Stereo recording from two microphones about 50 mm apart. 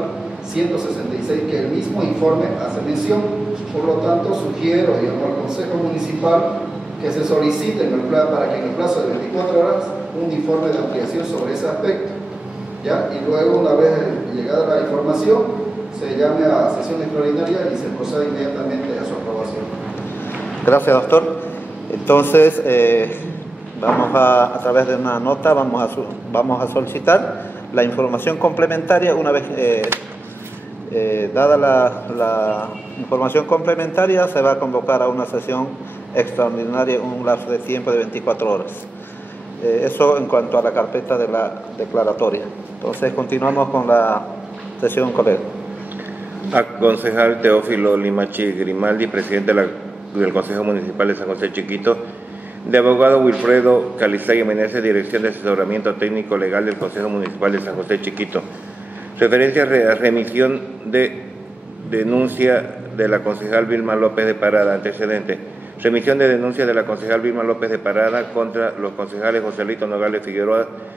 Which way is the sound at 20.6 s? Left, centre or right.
Left.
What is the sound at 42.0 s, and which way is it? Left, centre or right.
A man's voice, left.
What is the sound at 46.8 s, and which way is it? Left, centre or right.
A man's voice, right.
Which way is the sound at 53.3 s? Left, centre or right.
Right.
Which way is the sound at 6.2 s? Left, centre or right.
Centre.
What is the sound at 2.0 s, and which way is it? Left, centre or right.
A man's voice, centre.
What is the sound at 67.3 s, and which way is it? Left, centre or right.
A man's voice, right.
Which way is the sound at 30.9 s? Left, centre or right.
Left.